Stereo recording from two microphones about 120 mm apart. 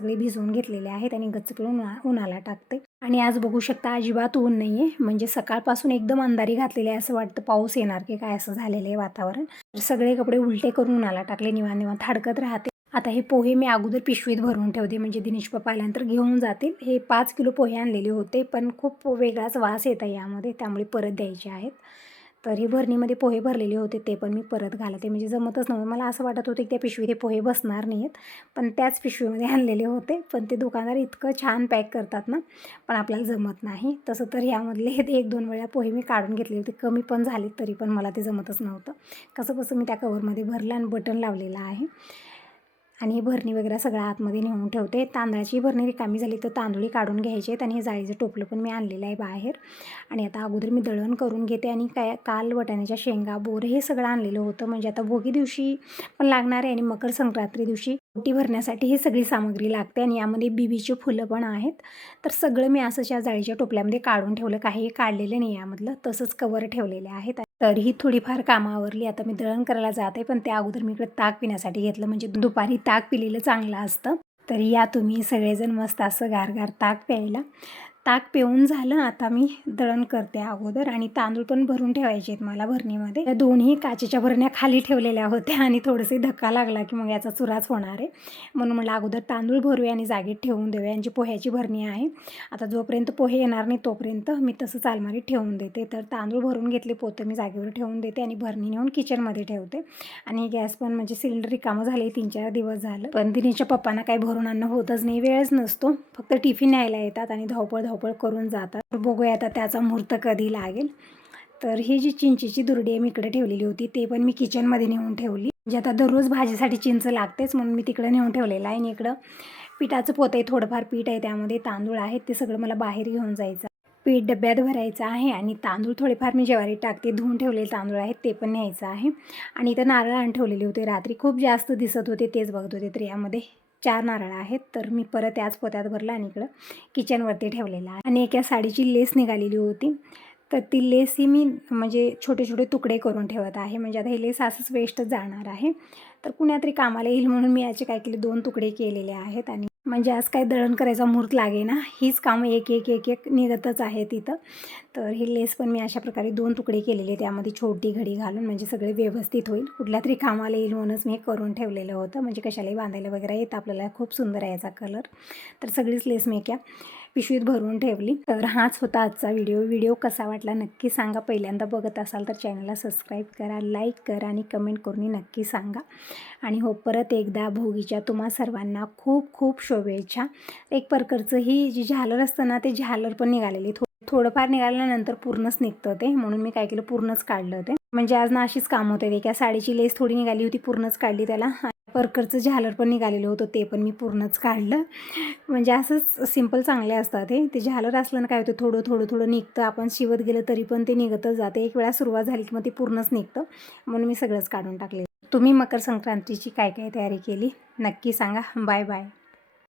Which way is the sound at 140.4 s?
15° left (ahead or behind).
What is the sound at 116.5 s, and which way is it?
A woman's voice, 10° left (ahead or behind).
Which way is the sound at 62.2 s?
Centre (ahead or behind).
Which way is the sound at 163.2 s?
20° left (ahead or behind).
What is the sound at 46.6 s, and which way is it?
Speech, 15° left (ahead or behind).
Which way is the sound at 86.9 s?
5° left (ahead or behind).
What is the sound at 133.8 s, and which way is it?
A woman's voice, 15° left (ahead or behind).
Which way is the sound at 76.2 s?
15° left (ahead or behind).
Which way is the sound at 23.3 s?
10° left (ahead or behind).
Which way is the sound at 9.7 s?
10° left (ahead or behind).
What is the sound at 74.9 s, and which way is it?
A woman's voice, 5° left (ahead or behind).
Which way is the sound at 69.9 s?
Centre (ahead or behind).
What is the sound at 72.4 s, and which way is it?
A woman's voice, 15° left (ahead or behind).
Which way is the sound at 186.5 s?
15° left (ahead or behind).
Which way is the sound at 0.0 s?
15° left (ahead or behind).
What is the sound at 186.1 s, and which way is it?
Speech, 5° left (ahead or behind).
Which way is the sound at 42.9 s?
20° left (ahead or behind).